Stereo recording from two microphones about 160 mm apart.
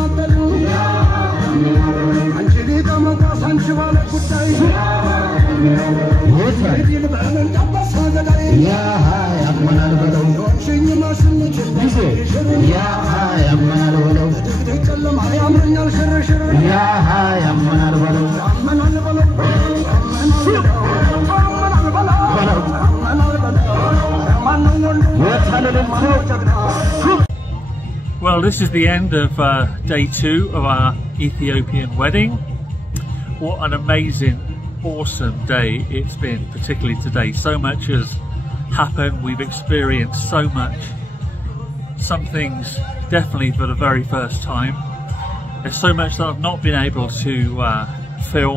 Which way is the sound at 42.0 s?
10° left (ahead or behind).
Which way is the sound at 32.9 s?
10° left (ahead or behind).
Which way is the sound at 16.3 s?
20° right (ahead or behind).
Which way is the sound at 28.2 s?
10° left (ahead or behind).